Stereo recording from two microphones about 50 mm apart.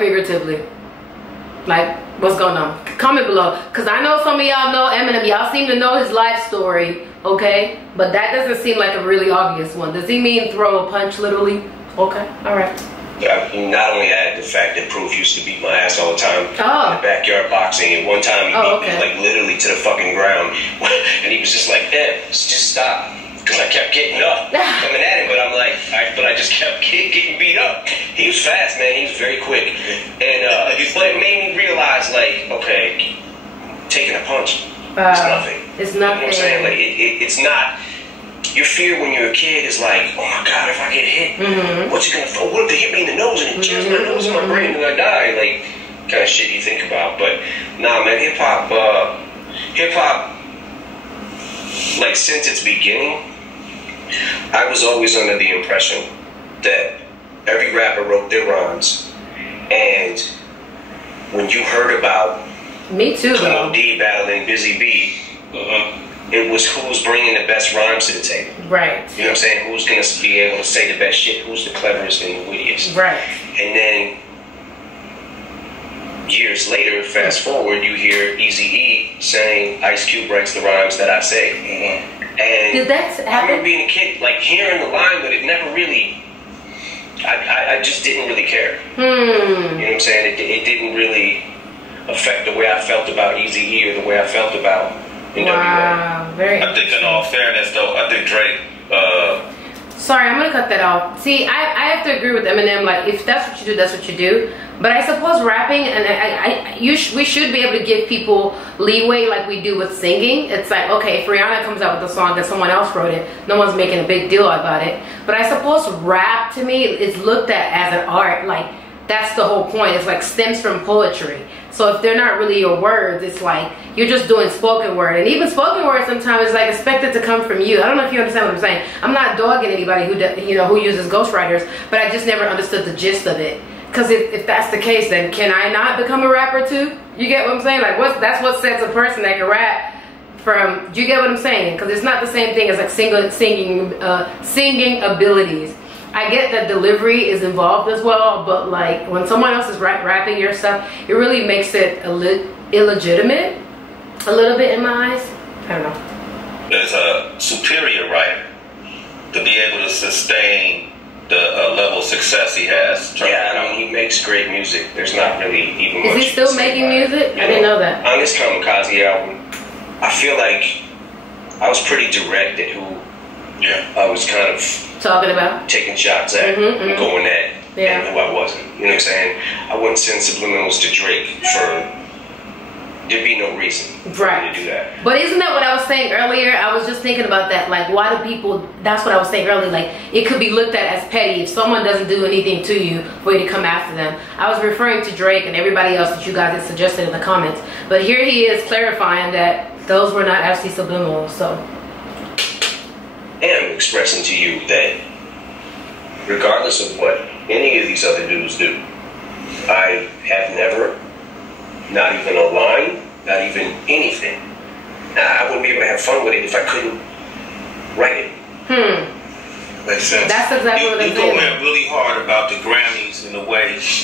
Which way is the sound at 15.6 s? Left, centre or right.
Centre.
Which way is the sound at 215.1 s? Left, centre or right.
Centre.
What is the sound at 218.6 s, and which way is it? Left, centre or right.
Speech, right.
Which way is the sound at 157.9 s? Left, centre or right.
Centre.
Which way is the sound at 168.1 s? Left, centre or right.
Centre.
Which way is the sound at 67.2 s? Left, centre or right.
Centre.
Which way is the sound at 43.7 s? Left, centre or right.
Right.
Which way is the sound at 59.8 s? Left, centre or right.
Centre.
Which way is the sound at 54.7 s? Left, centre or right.
Right.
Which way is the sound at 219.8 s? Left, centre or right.
Centre.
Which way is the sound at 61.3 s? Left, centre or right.
Right.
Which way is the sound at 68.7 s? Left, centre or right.
Right.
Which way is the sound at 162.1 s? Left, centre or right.
Centre.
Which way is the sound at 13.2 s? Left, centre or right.
Centre.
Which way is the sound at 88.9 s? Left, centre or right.
Right.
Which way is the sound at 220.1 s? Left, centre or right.
Right.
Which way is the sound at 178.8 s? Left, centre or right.
Centre.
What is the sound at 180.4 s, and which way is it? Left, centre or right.
Speech, centre.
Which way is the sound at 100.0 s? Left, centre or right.
Right.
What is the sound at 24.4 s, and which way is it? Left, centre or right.
A man's voice, right.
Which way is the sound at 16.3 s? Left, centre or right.
Right.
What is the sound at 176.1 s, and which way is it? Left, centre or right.
A woman's voice, centre.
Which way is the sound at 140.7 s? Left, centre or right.
Right.